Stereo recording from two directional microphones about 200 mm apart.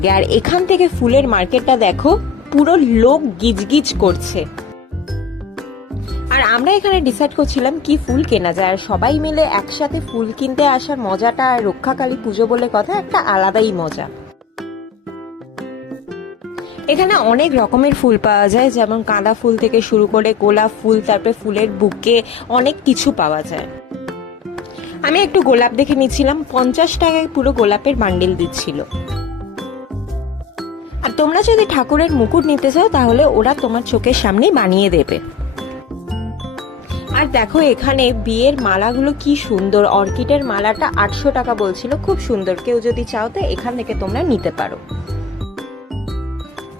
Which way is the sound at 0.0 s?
45° left (ahead or behind).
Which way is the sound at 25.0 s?
45° left (ahead or behind).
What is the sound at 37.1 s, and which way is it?
A woman's voice, 50° left (ahead or behind).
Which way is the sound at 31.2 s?
35° left (ahead or behind).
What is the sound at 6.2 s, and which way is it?
A woman's voice, 50° left (ahead or behind).